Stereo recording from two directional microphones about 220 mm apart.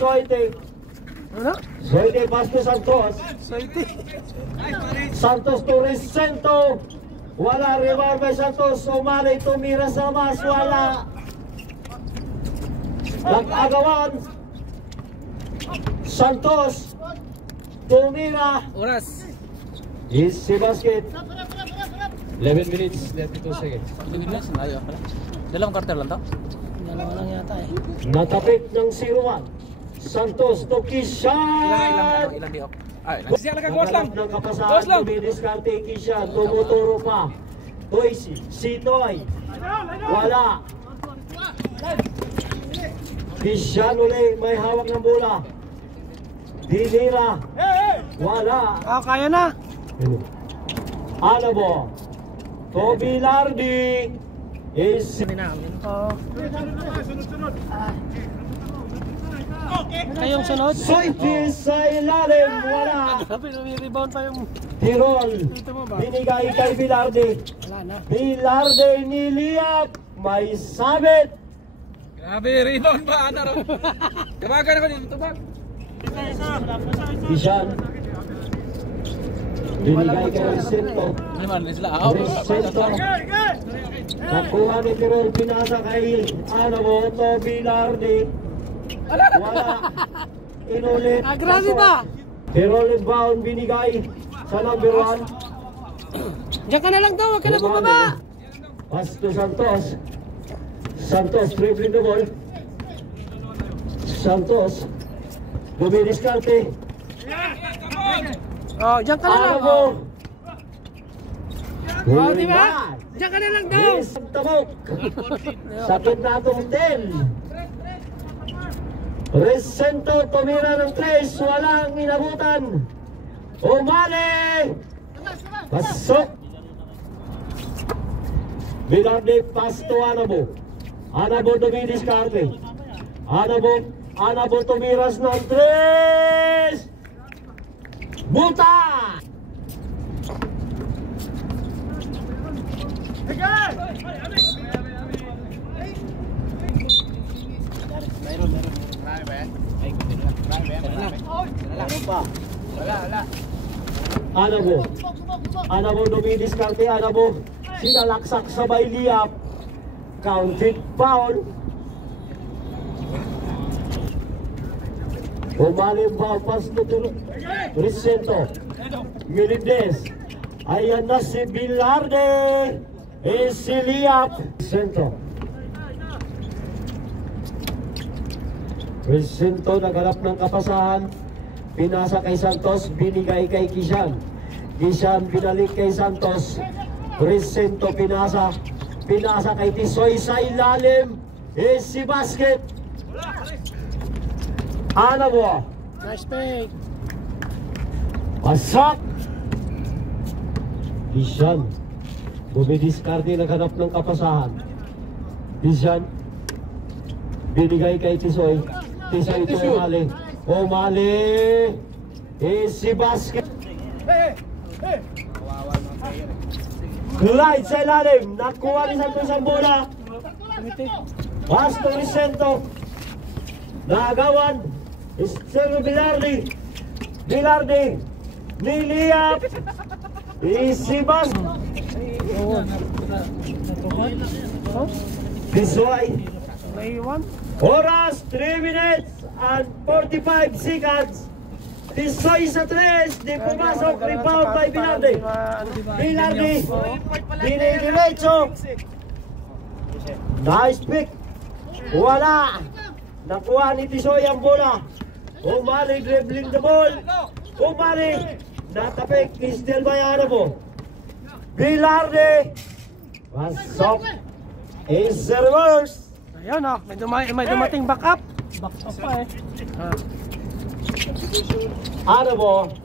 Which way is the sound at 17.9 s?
50° right (ahead or behind).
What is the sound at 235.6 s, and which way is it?
A man's voice, 45° right (ahead or behind).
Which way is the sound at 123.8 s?
40° right (ahead or behind).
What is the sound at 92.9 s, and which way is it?
Speech, 20° right (ahead or behind).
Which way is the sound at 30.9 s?
40° right (ahead or behind).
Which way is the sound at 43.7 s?
40° right (ahead or behind).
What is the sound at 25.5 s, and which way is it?
Speech, 20° left (ahead or behind).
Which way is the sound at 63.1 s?
25° right (ahead or behind).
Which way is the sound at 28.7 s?
40° right (ahead or behind).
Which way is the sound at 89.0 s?
45° left (ahead or behind).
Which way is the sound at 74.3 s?
45° left (ahead or behind).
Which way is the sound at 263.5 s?
45° right (ahead or behind).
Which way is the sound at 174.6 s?
40° right (ahead or behind).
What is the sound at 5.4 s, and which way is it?
Speech, 45° right (ahead or behind).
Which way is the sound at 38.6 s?
40° right (ahead or behind).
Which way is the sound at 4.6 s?
50° left (ahead or behind).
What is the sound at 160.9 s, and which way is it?
A man's voice, 15° right (ahead or behind).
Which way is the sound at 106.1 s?
40° right (ahead or behind).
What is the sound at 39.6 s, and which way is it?
Speech, 5° right (ahead or behind).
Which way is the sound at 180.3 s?
50° right (ahead or behind).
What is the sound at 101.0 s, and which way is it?
A man's voice, 40° right (ahead or behind).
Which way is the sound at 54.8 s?
40° right (ahead or behind).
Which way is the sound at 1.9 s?
40° right (ahead or behind).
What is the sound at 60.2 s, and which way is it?
Speech, 30° right (ahead or behind).